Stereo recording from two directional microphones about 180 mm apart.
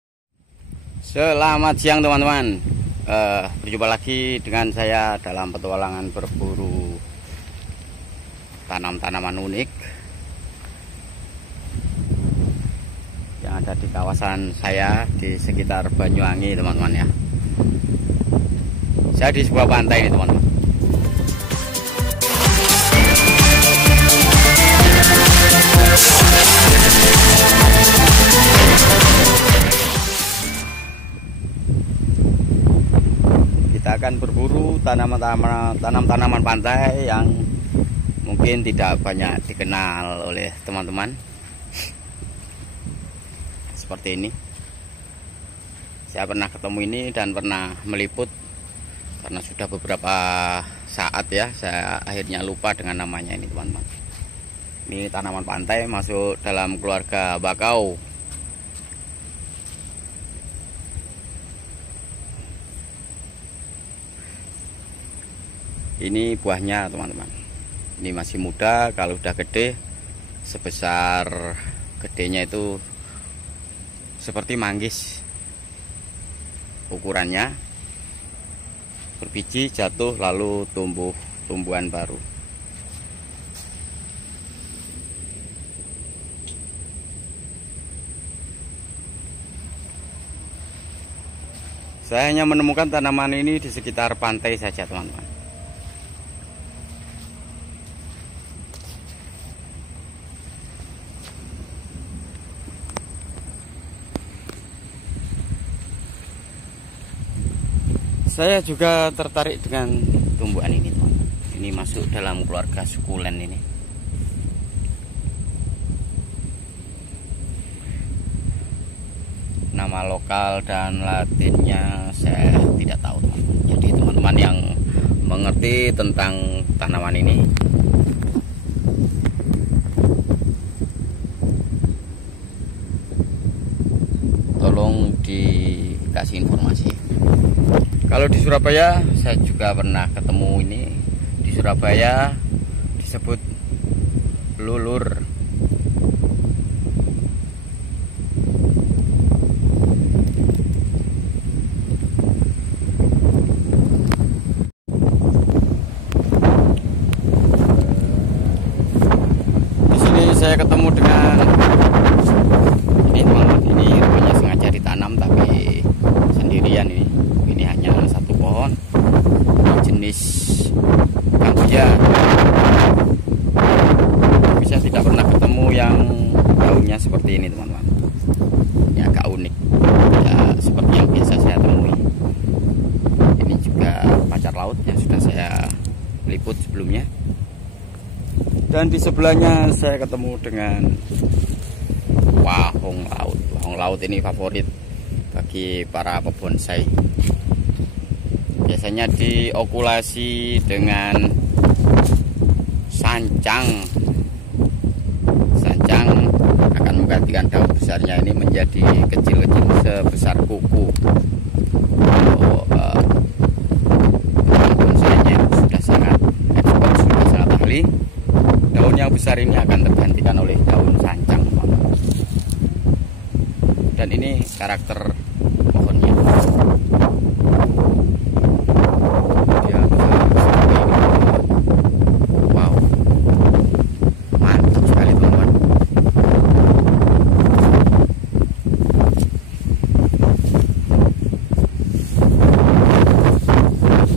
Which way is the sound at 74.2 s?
Centre (ahead or behind).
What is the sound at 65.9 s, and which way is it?
Speech, 5° left (ahead or behind).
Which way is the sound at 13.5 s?
20° left (ahead or behind).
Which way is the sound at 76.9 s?
15° left (ahead or behind).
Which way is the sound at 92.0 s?
15° left (ahead or behind).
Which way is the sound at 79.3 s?
15° left (ahead or behind).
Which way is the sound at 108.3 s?
10° left (ahead or behind).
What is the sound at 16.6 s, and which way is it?
Speech, centre (ahead or behind).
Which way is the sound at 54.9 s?
10° left (ahead or behind).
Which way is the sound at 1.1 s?
5° left (ahead or behind).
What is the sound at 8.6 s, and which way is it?
Speech, 10° left (ahead or behind).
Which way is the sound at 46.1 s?
15° left (ahead or behind).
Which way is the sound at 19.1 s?
Centre (ahead or behind).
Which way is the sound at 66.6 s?
5° left (ahead or behind).